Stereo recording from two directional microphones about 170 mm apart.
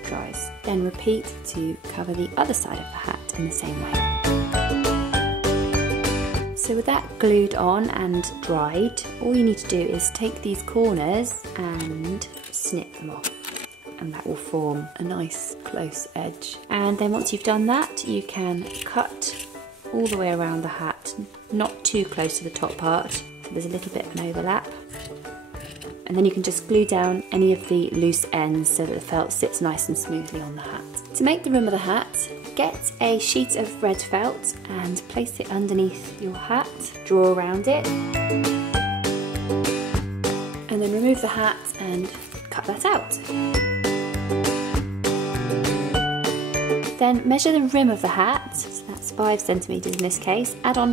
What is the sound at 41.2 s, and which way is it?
Speech, 35° right (ahead or behind).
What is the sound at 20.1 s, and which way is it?
Speech, 35° right (ahead or behind).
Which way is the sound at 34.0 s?
40° right (ahead or behind).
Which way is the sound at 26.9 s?
35° right (ahead or behind).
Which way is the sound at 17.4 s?
35° right (ahead or behind).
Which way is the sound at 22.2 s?
35° right (ahead or behind).